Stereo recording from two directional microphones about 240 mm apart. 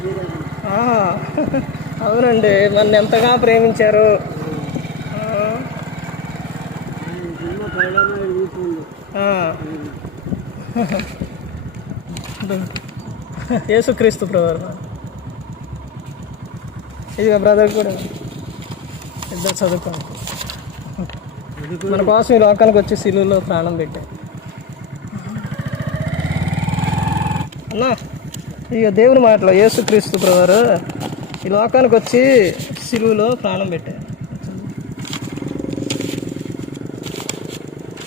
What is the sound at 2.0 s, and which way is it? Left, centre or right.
Speech, left.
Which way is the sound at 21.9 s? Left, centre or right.
Left.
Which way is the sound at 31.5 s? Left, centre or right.
Left.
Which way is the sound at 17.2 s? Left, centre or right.
Left.